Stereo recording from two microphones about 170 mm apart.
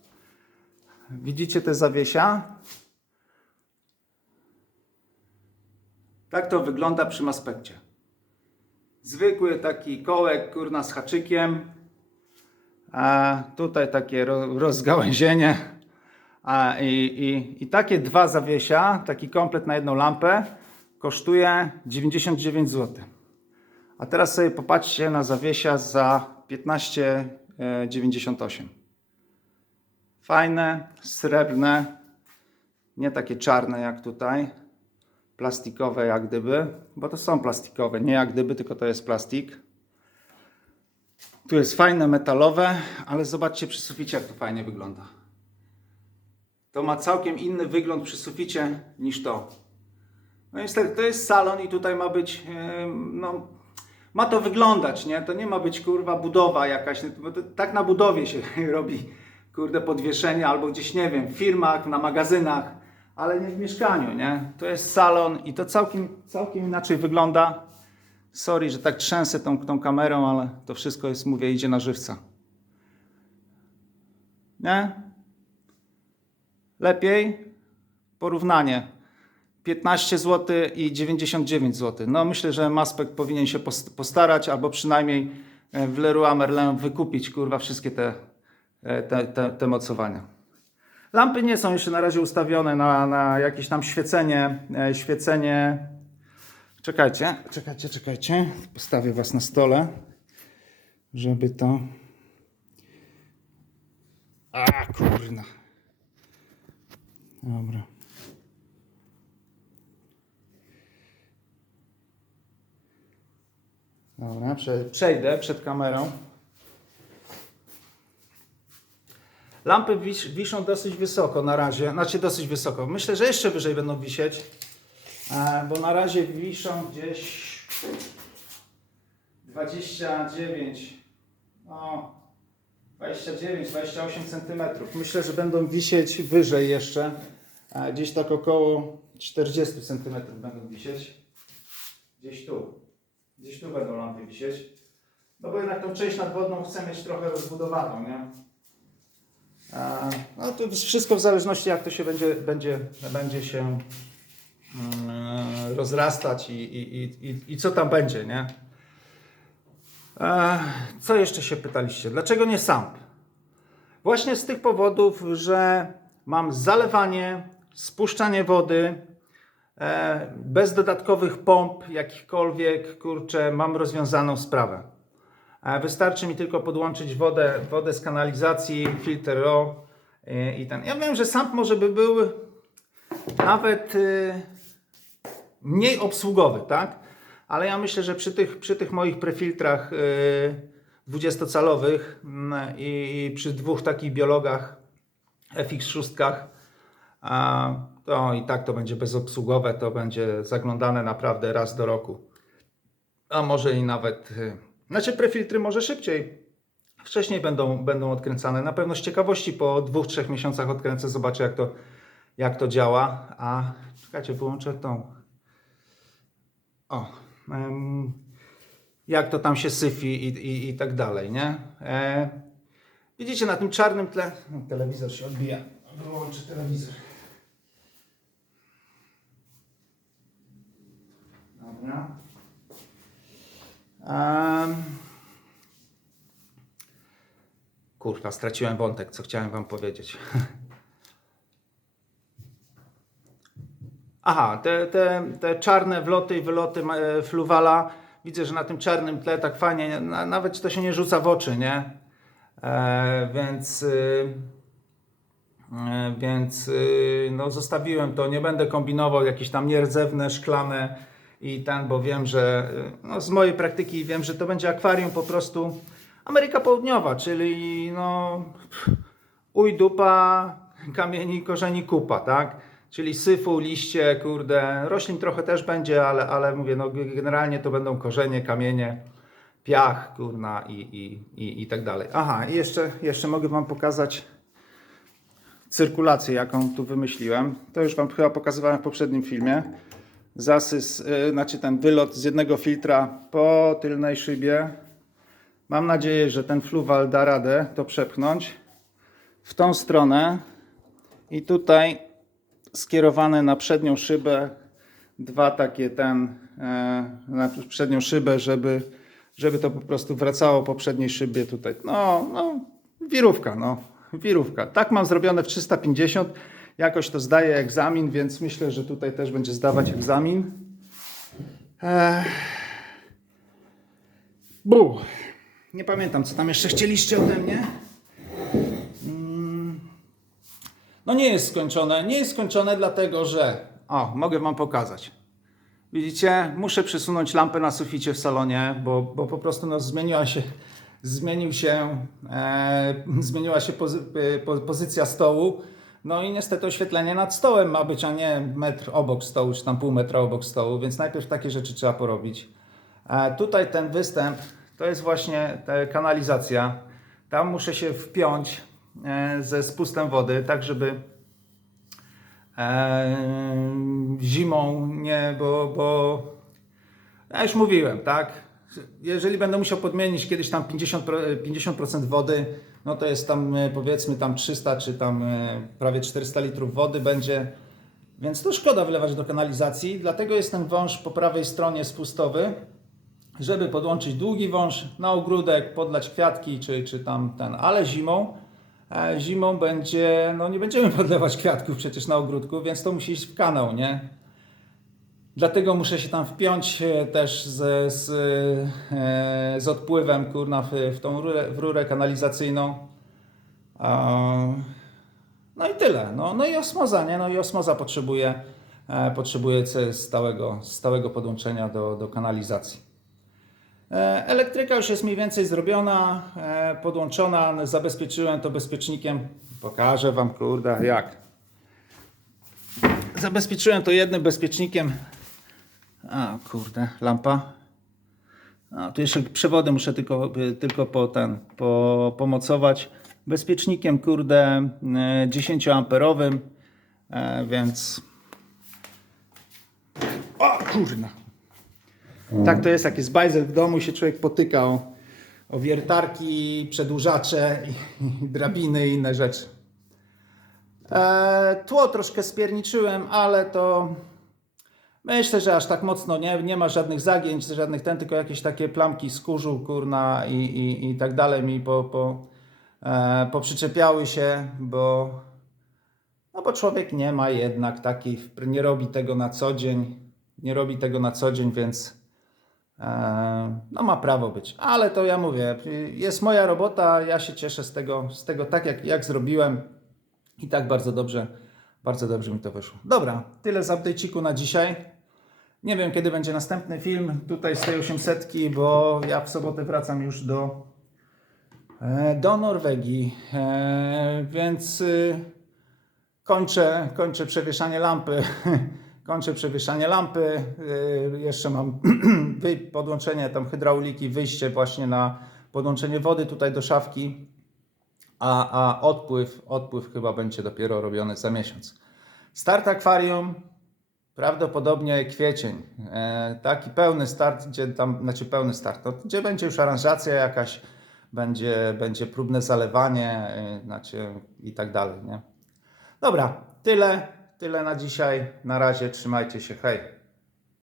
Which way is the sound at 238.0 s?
5° left (ahead or behind).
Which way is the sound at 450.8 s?
25° right (ahead or behind).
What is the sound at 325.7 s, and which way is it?
Speech, 60° right (ahead or behind).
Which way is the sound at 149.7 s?
25° right (ahead or behind).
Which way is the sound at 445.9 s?
20° right (ahead or behind).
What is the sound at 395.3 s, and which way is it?
A man's voice, 30° right (ahead or behind).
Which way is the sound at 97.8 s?
25° left (ahead or behind).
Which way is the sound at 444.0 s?
20° right (ahead or behind).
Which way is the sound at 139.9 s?
30° right (ahead or behind).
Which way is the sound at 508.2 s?
25° right (ahead or behind).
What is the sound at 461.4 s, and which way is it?
Speech, 30° right (ahead or behind).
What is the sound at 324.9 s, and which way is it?
Speech, 35° right (ahead or behind).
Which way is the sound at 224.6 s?
15° right (ahead or behind).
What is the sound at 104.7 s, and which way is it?
Speech, 50° left (ahead or behind).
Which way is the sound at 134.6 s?
15° right (ahead or behind).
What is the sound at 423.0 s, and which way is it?
Speech, 5° left (ahead or behind).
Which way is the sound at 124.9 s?
35° right (ahead or behind).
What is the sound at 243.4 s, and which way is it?
Chewing, centre (ahead or behind).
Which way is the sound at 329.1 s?
45° right (ahead or behind).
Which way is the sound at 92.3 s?
10° left (ahead or behind).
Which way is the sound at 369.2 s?
15° right (ahead or behind).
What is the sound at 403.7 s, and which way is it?
A man's voice, 40° right (ahead or behind).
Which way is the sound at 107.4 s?
35° left (ahead or behind).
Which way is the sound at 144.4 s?
Centre (ahead or behind).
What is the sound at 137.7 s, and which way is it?
Speech, 35° right (ahead or behind).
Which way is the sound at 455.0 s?
30° right (ahead or behind).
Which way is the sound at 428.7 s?
5° right (ahead or behind).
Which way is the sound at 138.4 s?
45° right (ahead or behind).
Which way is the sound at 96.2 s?
5° left (ahead or behind).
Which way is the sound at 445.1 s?
60° right (ahead or behind).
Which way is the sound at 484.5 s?
30° right (ahead or behind).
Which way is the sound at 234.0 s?
15° right (ahead or behind).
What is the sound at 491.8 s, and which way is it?
Speech, 20° right (ahead or behind).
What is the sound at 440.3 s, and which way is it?
Speech, 35° right (ahead or behind).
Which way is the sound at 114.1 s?
40° left (ahead or behind).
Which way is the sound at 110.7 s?
55° left (ahead or behind).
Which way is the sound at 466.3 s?
20° right (ahead or behind).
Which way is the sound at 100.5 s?
45° left (ahead or behind).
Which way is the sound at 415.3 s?
35° right (ahead or behind).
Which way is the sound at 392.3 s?
30° right (ahead or behind).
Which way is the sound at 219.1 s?
10° left (ahead or behind).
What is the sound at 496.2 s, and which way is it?
Speech, 20° right (ahead or behind).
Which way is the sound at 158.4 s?
Centre (ahead or behind).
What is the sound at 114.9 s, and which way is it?
A man's voice, 15° left (ahead or behind).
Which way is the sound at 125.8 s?
35° right (ahead or behind).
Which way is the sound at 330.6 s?
35° right (ahead or behind).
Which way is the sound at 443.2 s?
10° left (ahead or behind).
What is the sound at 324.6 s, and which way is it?
A man's voice, 20° right (ahead or behind).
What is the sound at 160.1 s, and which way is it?
Speech, 5° left (ahead or behind).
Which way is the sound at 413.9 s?
40° right (ahead or behind).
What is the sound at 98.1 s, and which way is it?
Speech, 40° left (ahead or behind).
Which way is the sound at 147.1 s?
5° right (ahead or behind).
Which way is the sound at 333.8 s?
5° right (ahead or behind).